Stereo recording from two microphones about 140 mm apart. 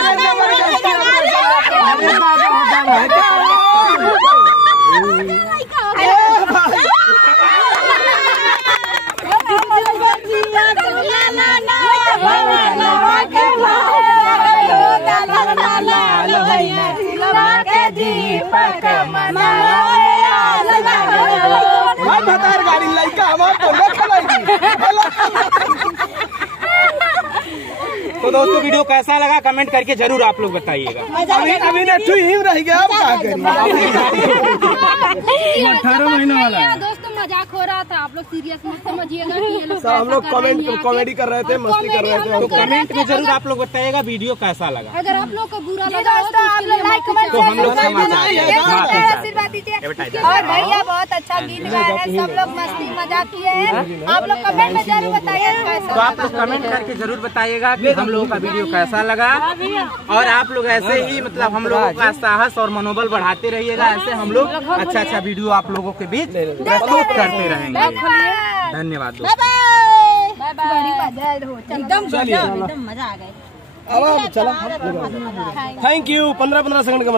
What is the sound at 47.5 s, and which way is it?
Speech, 40° right (ahead or behind).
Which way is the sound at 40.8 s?
35° right (ahead or behind).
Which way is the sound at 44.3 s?
45° right (ahead or behind).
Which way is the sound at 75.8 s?
60° right (ahead or behind).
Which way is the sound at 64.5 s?
10° right (ahead or behind).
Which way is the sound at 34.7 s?
40° right (ahead or behind).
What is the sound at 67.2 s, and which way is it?
Speech, 10° right (ahead or behind).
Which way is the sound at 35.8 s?
50° left (ahead or behind).